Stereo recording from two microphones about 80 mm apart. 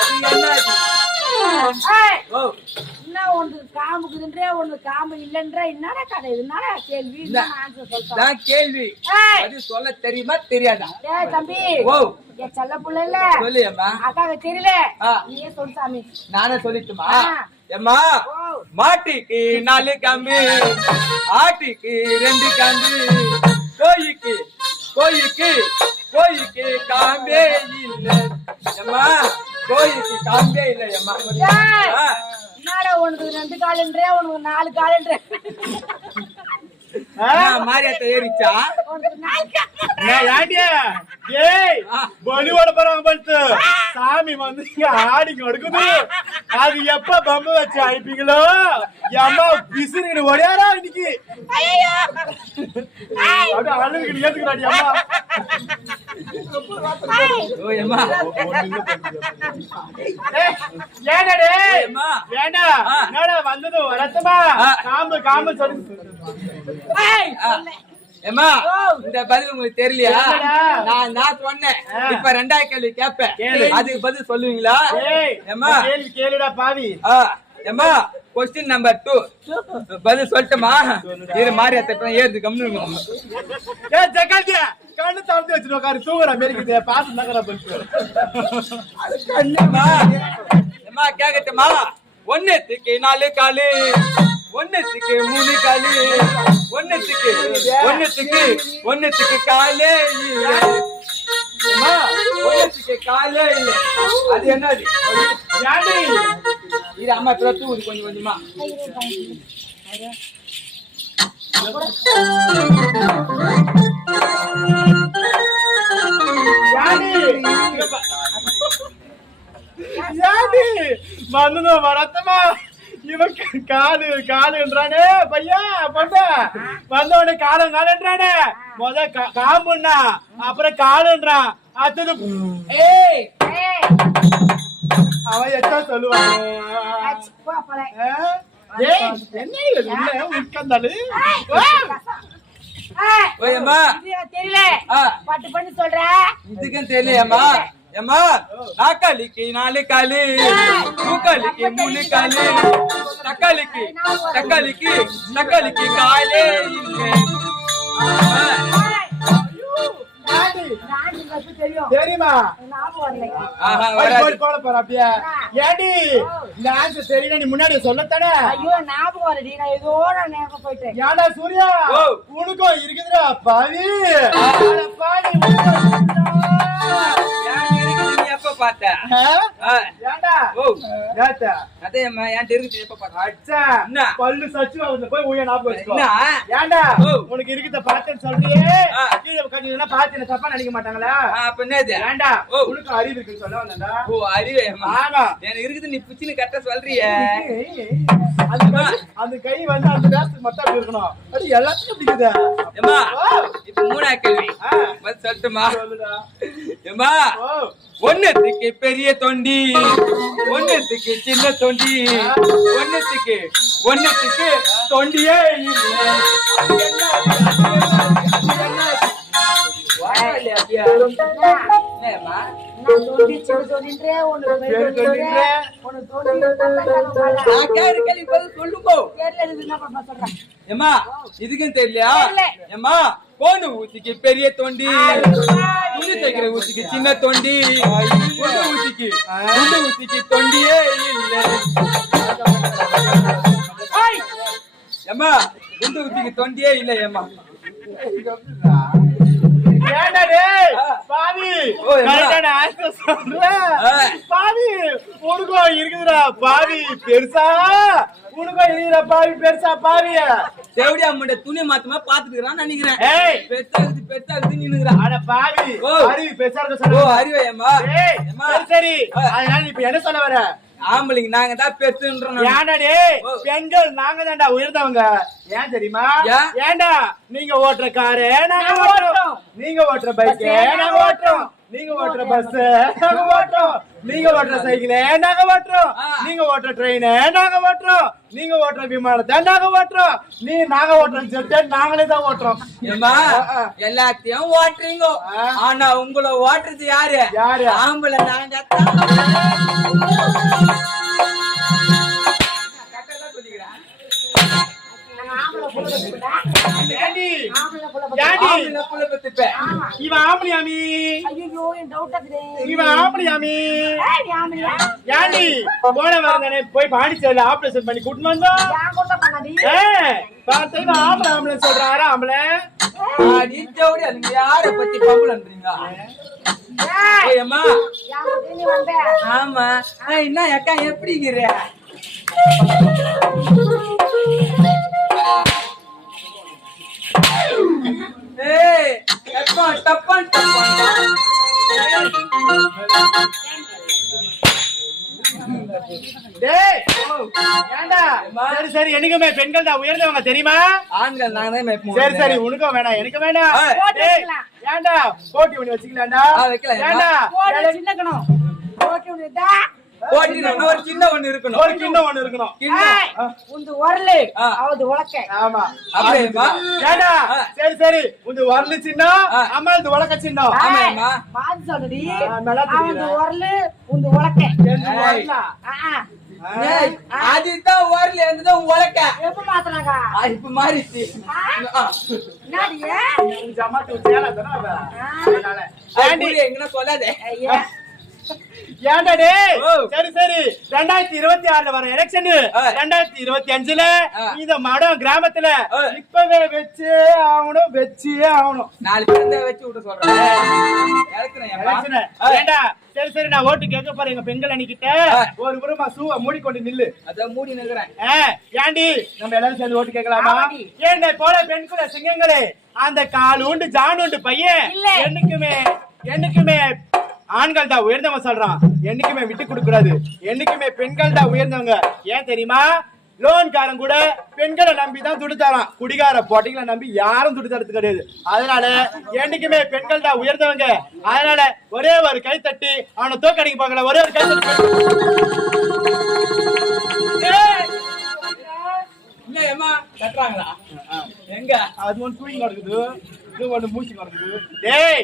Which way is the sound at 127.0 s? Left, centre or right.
Right.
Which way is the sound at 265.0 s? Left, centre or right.
Centre.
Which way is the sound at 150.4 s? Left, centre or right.
Centre.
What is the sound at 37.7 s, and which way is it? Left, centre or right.
A man's voice, right.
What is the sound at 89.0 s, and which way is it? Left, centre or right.
A man's voice, left.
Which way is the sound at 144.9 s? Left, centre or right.
Right.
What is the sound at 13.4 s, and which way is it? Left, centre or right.
Speech, right.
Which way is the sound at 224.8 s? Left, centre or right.
Centre.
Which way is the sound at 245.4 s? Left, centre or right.
Centre.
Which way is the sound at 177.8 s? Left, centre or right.
Centre.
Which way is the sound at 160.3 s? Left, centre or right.
Right.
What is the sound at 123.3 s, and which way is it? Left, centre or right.
A man's voice, centre.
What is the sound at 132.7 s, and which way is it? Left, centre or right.
Speech, right.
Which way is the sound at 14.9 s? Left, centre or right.
Right.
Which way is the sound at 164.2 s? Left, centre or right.
Right.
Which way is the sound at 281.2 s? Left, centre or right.
Right.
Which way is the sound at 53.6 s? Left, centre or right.
Centre.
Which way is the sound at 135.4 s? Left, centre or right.
Right.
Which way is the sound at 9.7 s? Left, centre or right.
Right.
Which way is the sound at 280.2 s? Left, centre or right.
Centre.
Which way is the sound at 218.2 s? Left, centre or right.
Centre.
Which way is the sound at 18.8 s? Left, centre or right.
Right.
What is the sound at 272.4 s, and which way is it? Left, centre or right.
A man's voice, right.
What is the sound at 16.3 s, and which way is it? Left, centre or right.
Speech, right.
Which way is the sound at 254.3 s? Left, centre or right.
Right.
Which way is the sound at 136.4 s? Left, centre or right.
Right.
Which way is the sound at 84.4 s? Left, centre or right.
Left.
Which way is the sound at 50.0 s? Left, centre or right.
Left.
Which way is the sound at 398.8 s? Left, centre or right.
Left.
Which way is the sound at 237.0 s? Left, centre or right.
Left.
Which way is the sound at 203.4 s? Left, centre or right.
Centre.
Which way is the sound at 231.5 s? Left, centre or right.
Left.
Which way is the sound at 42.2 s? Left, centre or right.
Centre.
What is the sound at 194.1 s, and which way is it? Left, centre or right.
Speech, centre.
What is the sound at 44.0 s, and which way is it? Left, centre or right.
A man's voice, left.